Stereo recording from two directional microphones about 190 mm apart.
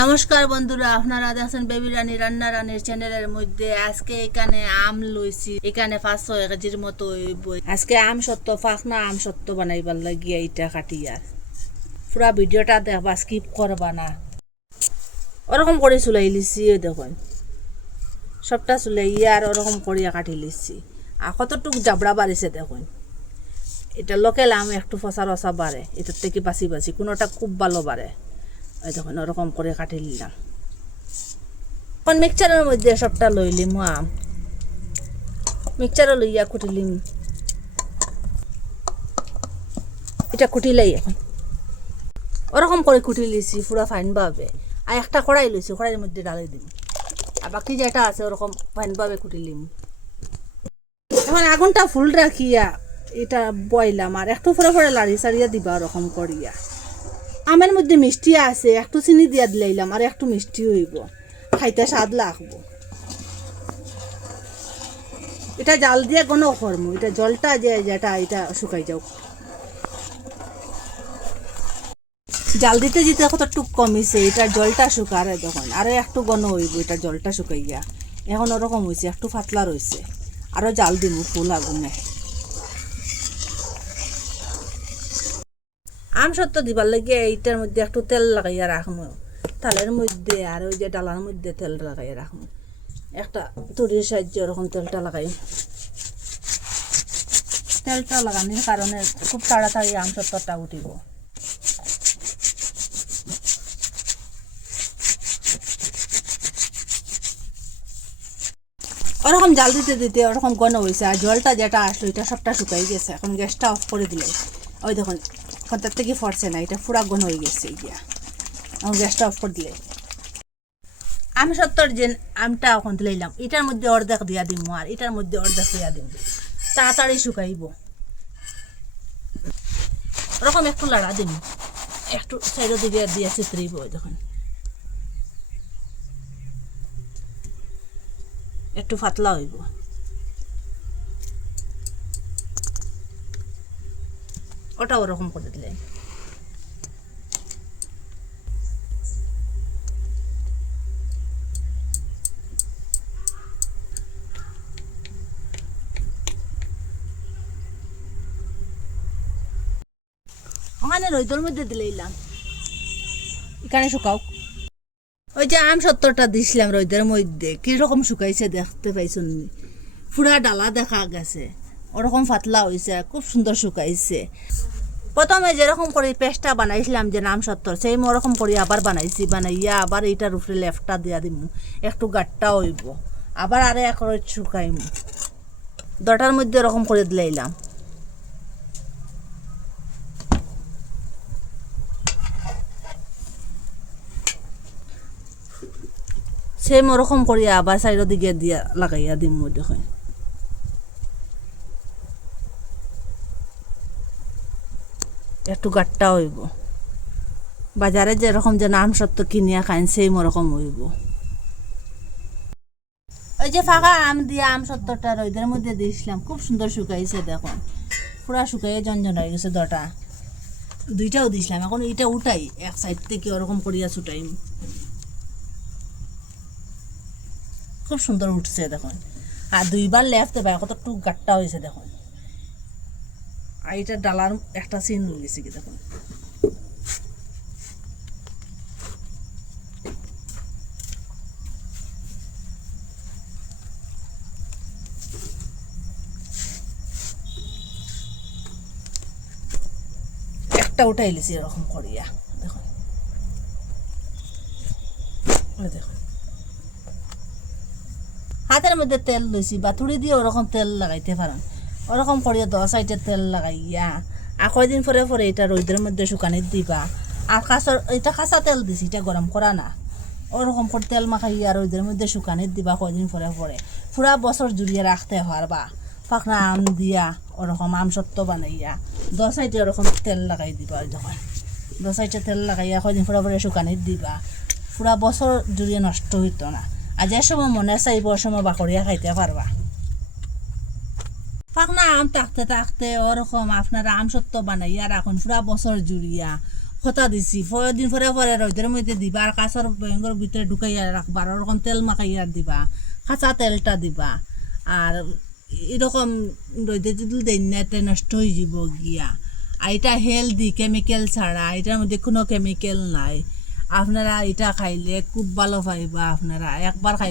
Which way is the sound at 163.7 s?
35° right (ahead or behind).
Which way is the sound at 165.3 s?
55° left (ahead or behind).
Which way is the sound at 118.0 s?
40° left (ahead or behind).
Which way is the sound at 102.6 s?
15° left (ahead or behind).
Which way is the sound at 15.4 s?
5° right (ahead or behind).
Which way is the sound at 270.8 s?
20° left (ahead or behind).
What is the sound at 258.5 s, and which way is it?
Speech, 25° left (ahead or behind).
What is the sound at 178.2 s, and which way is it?
Speech, 10° left (ahead or behind).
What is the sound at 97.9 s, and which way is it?
Rub, 5° right (ahead or behind).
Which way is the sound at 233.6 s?
50° left (ahead or behind).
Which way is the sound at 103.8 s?
35° left (ahead or behind).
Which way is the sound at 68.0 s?
15° right (ahead or behind).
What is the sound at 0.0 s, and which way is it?
Speech, 80° left.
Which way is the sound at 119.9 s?
35° left (ahead or behind).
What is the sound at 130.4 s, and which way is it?
Speech, 25° left (ahead or behind).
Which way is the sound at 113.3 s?
20° right (ahead or behind).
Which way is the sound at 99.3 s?
5° right (ahead or behind).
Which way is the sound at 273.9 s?
20° left (ahead or behind).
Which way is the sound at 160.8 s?
15° left (ahead or behind).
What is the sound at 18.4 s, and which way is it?
Speech, 5° right (ahead or behind).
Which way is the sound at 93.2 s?
25° right (ahead or behind).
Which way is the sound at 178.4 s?
5° right (ahead or behind).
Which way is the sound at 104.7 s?
15° left (ahead or behind).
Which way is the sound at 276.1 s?
15° left (ahead or behind).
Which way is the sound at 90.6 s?
15° right (ahead or behind).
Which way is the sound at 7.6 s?
40° left (ahead or behind).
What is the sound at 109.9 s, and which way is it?
Speech, 25° right (ahead or behind).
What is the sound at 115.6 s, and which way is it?
Speech, 20° right (ahead or behind).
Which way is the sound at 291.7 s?
35° left (ahead or behind).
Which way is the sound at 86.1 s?
10° right (ahead or behind).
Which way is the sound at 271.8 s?
20° left (ahead or behind).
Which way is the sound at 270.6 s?
45° left (ahead or behind).